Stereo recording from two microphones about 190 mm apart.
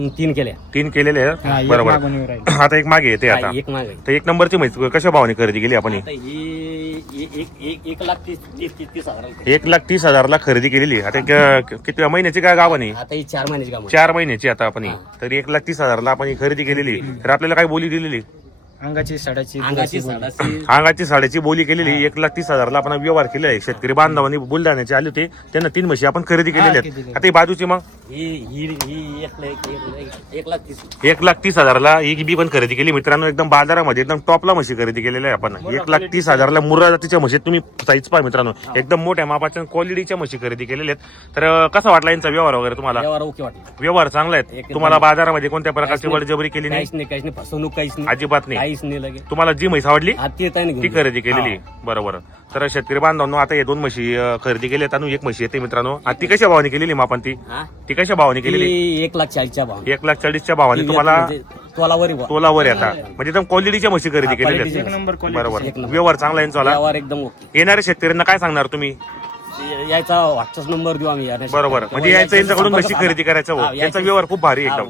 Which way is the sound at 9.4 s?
25° left (ahead or behind).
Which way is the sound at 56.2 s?
10° left (ahead or behind).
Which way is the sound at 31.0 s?
10° left (ahead or behind).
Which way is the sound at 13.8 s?
5° left (ahead or behind).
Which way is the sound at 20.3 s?
10° left (ahead or behind).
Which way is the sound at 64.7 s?
60° left (ahead or behind).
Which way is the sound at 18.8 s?
65° left (ahead or behind).